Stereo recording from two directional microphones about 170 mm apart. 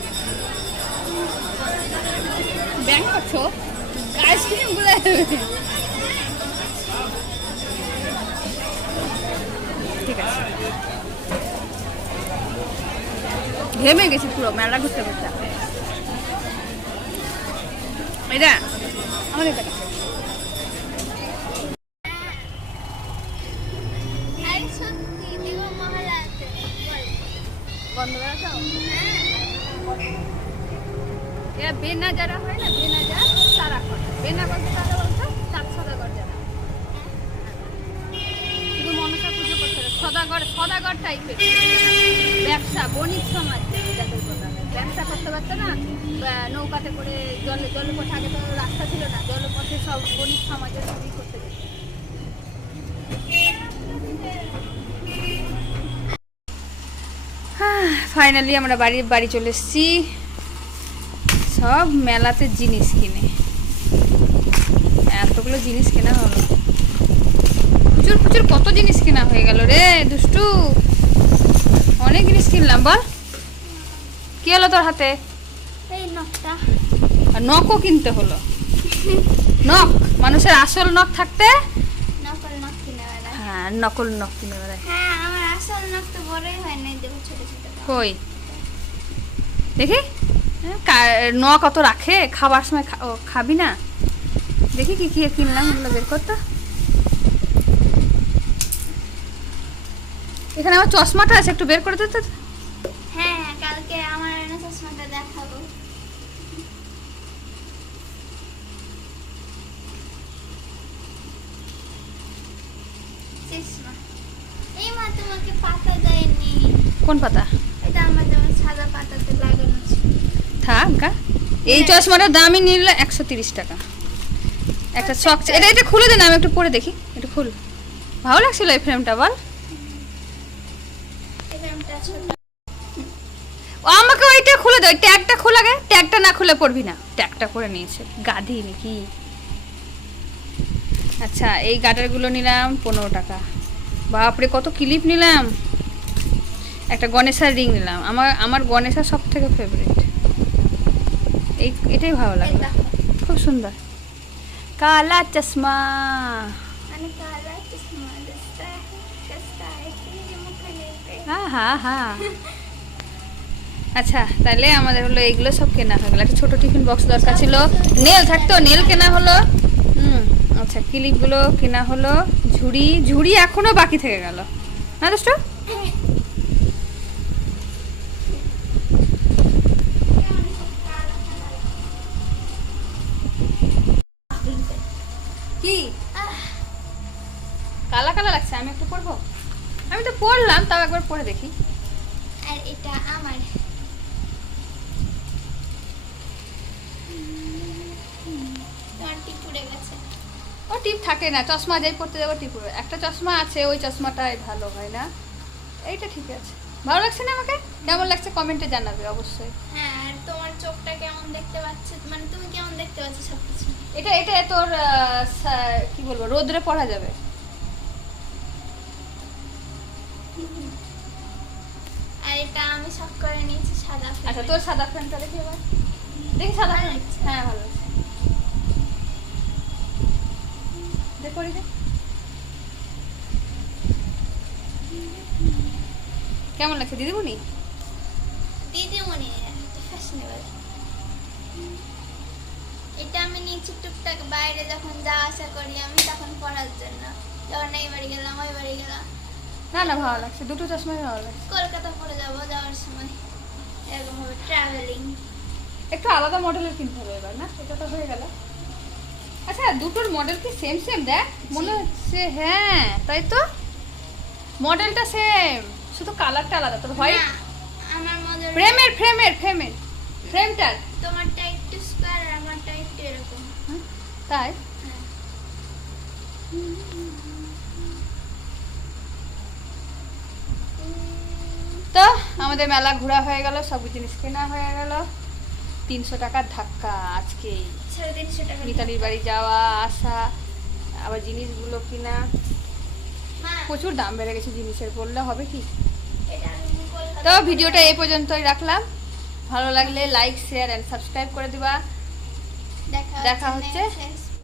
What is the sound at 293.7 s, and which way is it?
A woman's voice, 5° right (ahead or behind).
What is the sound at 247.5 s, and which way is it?
A woman's voice, 30° right (ahead or behind).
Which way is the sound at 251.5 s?
30° right (ahead or behind).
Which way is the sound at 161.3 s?
5° right (ahead or behind).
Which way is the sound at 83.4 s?
5° right (ahead or behind).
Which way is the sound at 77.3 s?
10° right (ahead or behind).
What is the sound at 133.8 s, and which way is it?
A woman's voice, centre (ahead or behind).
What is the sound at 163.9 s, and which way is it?
Speech, 10° right (ahead or behind).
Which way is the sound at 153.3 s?
10° right (ahead or behind).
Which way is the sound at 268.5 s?
10° right (ahead or behind).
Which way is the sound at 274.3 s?
5° right (ahead or behind).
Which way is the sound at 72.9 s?
Centre (ahead or behind).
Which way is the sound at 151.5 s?
10° right (ahead or behind).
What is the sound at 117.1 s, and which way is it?
A woman's voice, centre (ahead or behind).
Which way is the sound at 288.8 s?
5° right (ahead or behind).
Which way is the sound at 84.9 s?
5° right (ahead or behind).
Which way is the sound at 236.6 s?
5° right (ahead or behind).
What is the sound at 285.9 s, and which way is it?
A woman's voice, 5° right (ahead or behind).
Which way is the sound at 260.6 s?
25° right (ahead or behind).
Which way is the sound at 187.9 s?
Centre (ahead or behind).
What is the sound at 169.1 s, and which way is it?
Speech, 25° right (ahead or behind).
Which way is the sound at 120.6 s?
5° right (ahead or behind).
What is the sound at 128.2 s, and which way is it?
A woman's voice, centre (ahead or behind).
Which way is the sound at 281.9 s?
Centre (ahead or behind).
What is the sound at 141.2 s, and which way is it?
Speech, 15° right (ahead or behind).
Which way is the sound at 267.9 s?
55° right (ahead or behind).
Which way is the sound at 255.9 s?
10° right (ahead or behind).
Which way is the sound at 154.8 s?
10° right (ahead or behind).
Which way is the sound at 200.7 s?
Centre (ahead or behind).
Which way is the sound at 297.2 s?
5° right (ahead or behind).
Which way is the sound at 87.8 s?
5° right (ahead or behind).